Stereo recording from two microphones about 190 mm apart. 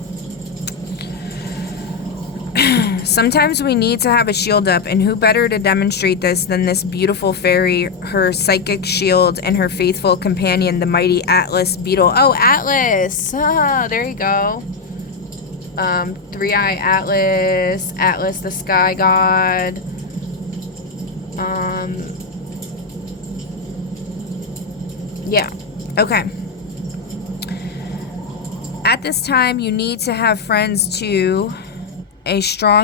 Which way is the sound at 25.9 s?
55° left (ahead or behind).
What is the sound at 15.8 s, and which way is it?
A woman's voice, 50° left (ahead or behind).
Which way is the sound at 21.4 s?
45° left (ahead or behind).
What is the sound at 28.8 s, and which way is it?
A woman's voice, 60° left (ahead or behind).